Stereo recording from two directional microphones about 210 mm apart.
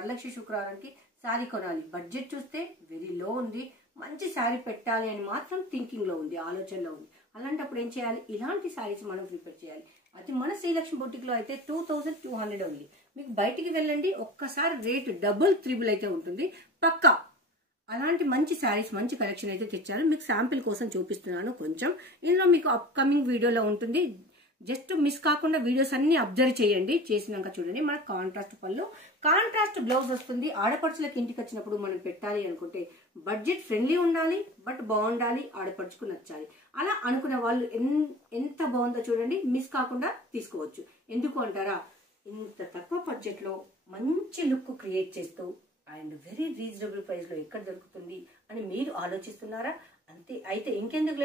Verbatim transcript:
వరలక్ష్మి శుక్రవారానికి శారీ కొనాలి, బడ్జెట్ చూస్తే very low ఉంది, మంచి శారీ పెట్టాలి అని మాత్రం థింకింగ్ లో ఉంది, ఆలోచనలో ఉంది. అలాంటప్పుడు ఏం చేయాలి, ఇలాంటి శారీస్ మనం ప్రిపేర్ చేయాలి. అది మన శ్రీలక్ష్మి బొటిక్ లో అయితే two thousand two hundred only. మీకు బయటికి వెళ్ళండి ఒక్కసారి రేట్ డబుల్ త్రిబుల్ అయితే ఉంటుంది పక్కా. అలాంటి మంచి శారీస్ మంచి కలెక్షన్ అయితే తెచ్చారు. మీకు శాంపిల్ కోసం చూపిస్తున్నాను కొంచెం. ఇందులో మీకు అప్కమింగ్ వీడియోలో ఉంటుంది, జస్ట్ మిస్ కాకుండా వీడియోస్ అన్ని అబ్జర్వ్ చేయండి. చేసినాక చూడండి. మన కాంట్రాస్ట్ పళ్ళు, కాంట్రాస్ట్ బ్లౌజ్ వస్తుంది. ఆడపడుచులకు ఇంటికి వచ్చినప్పుడు మనం పెట్టాలి అనుకుంటే బడ్జెట్ ఫ్రెండ్లీ ఉండాలి, బట్ బాగుండాలి, ఆడపడుచుకు నచ్చాలి. అలా అనుకునే వాళ్ళు ఎంత బాగుందో చూడండి, మిస్ కాకుండా తీసుకోవచ్చు. ఎందుకు అంటారా, ఇంత తక్కువ బడ్జెట్ లో మంచి లుక్ క్రియేట్ చేస్తూ అండ్ వెరీ రీజనబుల్ ప్రైస్ లో ఎక్కడ దొరుకుతుంది అని మీరు ఆలోచిస్తున్నారా? అంతే అయితే ఇంకెందుకు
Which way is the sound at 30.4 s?
20° right (ahead or behind).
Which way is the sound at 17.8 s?
50° right (ahead or behind).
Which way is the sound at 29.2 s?
30° right (ahead or behind).